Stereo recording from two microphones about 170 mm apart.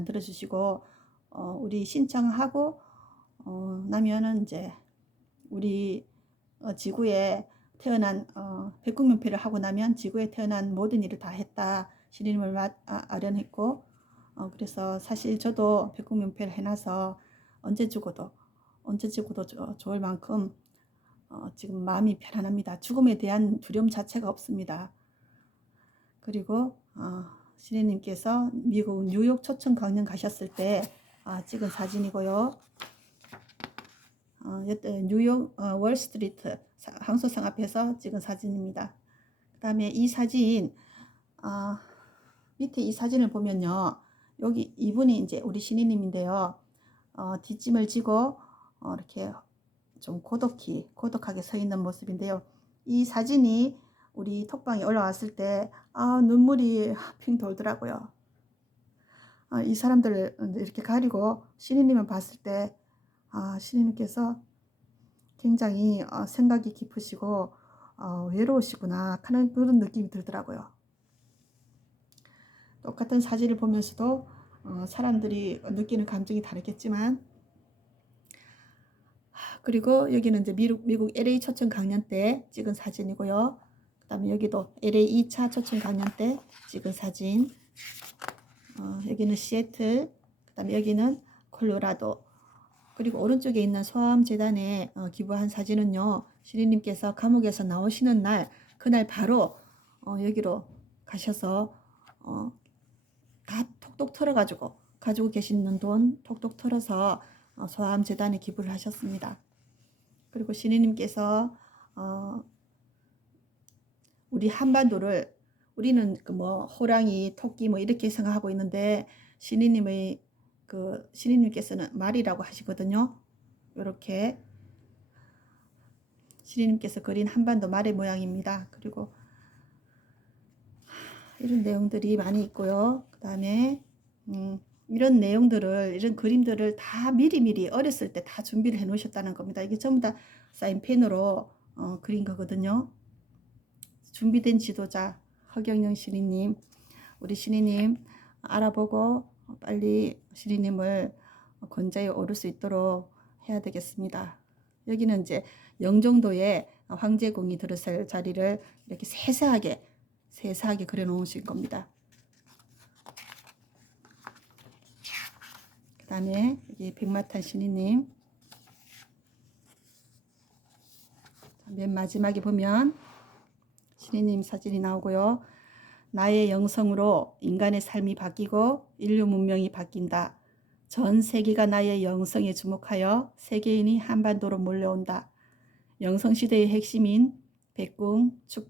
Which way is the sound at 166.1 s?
50° right (ahead or behind).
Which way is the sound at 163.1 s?
15° right (ahead or behind).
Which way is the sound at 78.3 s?
50° right (ahead or behind).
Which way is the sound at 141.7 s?
55° right (ahead or behind).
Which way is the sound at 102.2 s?
50° right (ahead or behind).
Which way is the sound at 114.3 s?
45° right (ahead or behind).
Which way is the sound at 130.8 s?
50° right (ahead or behind).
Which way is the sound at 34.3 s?
45° right (ahead or behind).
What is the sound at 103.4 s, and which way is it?
A woman's voice, 50° right (ahead or behind).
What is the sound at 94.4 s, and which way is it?
A woman's voice, 50° right (ahead or behind).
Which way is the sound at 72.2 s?
25° right (ahead or behind).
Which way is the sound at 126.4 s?
45° right (ahead or behind).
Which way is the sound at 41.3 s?
25° right (ahead or behind).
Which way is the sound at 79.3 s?
50° right (ahead or behind).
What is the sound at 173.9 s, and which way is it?
Speech, 50° right (ahead or behind).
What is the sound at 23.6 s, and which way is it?
Speech, 40° right (ahead or behind).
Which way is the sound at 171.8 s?
55° right (ahead or behind).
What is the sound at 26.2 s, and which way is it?
Speech, 40° right (ahead or behind).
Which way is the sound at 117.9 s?
55° right (ahead or behind).